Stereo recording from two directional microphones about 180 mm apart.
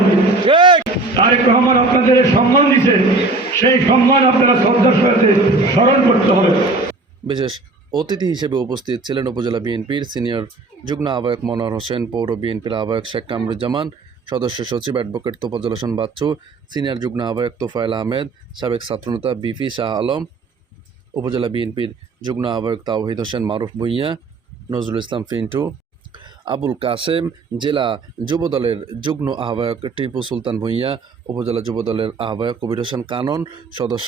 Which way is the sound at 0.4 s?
25° right (ahead or behind).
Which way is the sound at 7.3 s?
25° right (ahead or behind).